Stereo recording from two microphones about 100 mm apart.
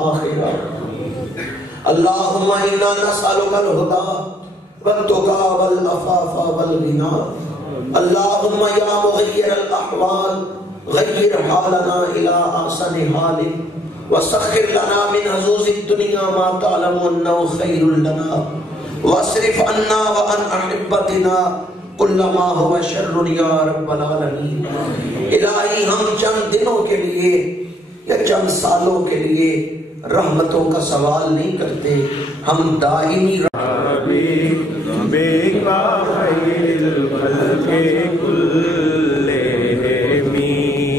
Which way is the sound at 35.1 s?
35° left (ahead or behind).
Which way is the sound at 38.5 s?
30° left (ahead or behind).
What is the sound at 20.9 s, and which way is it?
A man's voice, centre (ahead or behind).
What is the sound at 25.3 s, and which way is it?
A man's voice, 20° right (ahead or behind).